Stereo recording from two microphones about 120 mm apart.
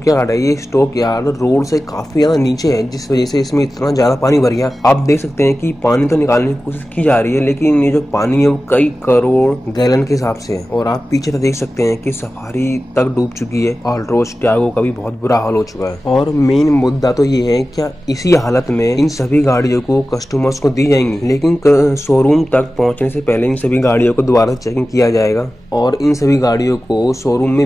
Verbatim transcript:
क्या है ये स्टॉक यार रोड से काफी ज्यादा नीचे है, जिस वजह से इसमें इतना ज्यादा पानी भर गया। आप देख सकते हैं कि पानी तो निकालने की कोशिश की जा रही है, लेकिन ये जो पानी है वो कई करोड़ गैलन के हिसाब से है। और आप पीछे तो देख सकते हैं कि सफारी तक डूब चुकी है, ऑल्ट्रोज टियागो का भी बहुत बुरा हाल हो चुका है। और मेन मुद्दा तो ये है, क्या इसी हालत में इन सभी गाड़ियों को कस्टमर्स को दी जाएंगी? लेकिन शोरूम तक पहुंचने से पहले इन सभी गाड़ियों को दोबारा चेकिंग किया जाएगा और इन सभी गाड़ियों को शोरूम में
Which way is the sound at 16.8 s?
30° left (ahead or behind).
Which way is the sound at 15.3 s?
25° left (ahead or behind).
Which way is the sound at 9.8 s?
30° left (ahead or behind).